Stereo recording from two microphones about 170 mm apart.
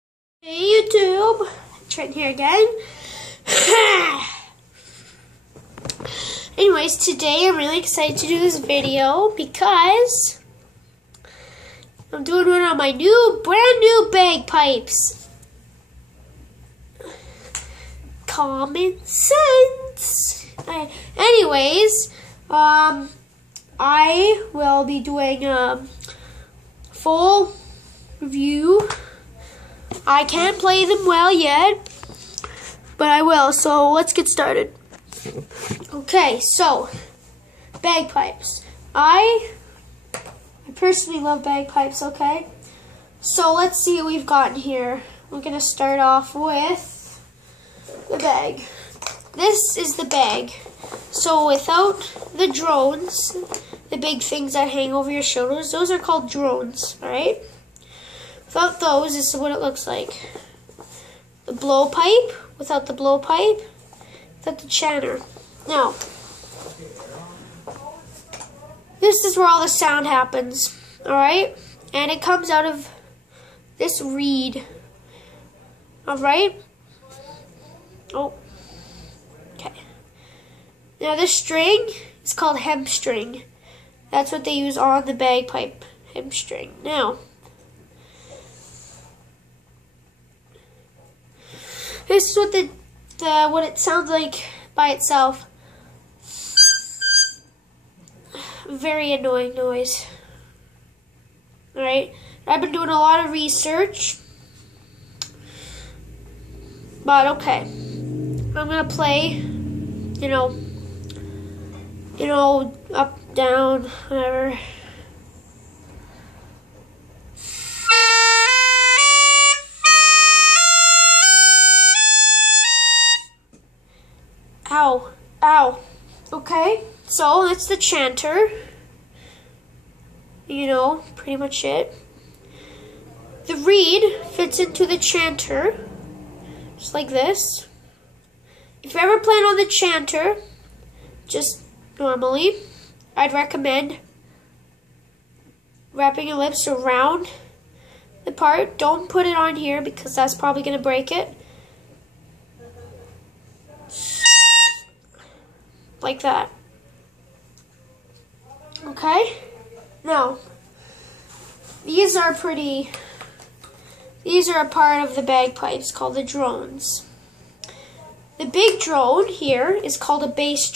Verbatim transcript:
Hey YouTube, Trent here again. Anyways, today I'm really excited to do this video because I'm doing one on my new, brand new bagpipes. Common sense. Right. Anyways, um, I will be doing a full review. I can't play them well yet, but I will, so let's get started. Okay, so, bagpipes. I, I personally love bagpipes, okay? So let's see what we've got in here. We're going to start off with the bag. This is the bag. So without the drones, the big things that hang over your shoulders, those are called drones, alright? Without those, this is what it looks like. The blowpipe, without the blowpipe, without the chanter. Now, this is where all the sound happens, alright? And it comes out of this reed, alright? Oh, okay. Now this string is called hem string. That's what they use on the bagpipe, hem string. Now, this is what the, the what it sounds like by itself. Very annoying noise. Alright, I've been doing a lot of research, but okay, I'm gonna play. You know, you know, up, down, whatever. Ow, ow. Okay, so that's the chanter. You know, pretty much it. The reed fits into the chanter, just like this. If you're ever playing on the chanter, just normally, I'd recommend wrapping your lips around the part. Don't put it on here because that's probably going to break it. Like that. Okay? Now, these are pretty, these are a part of the bagpipes called the drones. The big drone here is called a bass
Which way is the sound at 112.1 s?
5° right (ahead or behind).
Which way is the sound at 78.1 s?
5° right (ahead or behind).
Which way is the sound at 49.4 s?
Centre (ahead or behind).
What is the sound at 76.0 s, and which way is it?
A woman's voice, 5° left (ahead or behind).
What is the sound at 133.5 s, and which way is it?
A woman's voice, 5° right (ahead or behind).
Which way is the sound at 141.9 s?
5° right (ahead or behind).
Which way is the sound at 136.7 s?
5° right (ahead or behind).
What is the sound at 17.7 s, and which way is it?
Speech, 5° right (ahead or behind).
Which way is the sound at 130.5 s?
5° right (ahead or behind).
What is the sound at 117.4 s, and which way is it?
Music, 5° right (ahead or behind).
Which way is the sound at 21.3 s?
Centre (ahead or behind).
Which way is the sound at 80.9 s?
5° right (ahead or behind).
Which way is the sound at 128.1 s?
Centre (ahead or behind).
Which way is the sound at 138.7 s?
5° right (ahead or behind).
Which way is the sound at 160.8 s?
15° right (ahead or behind).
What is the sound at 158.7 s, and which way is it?
A child's voice, 10° right (ahead or behind).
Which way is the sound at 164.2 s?
5° right (ahead or behind).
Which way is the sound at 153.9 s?
5° right (ahead or behind).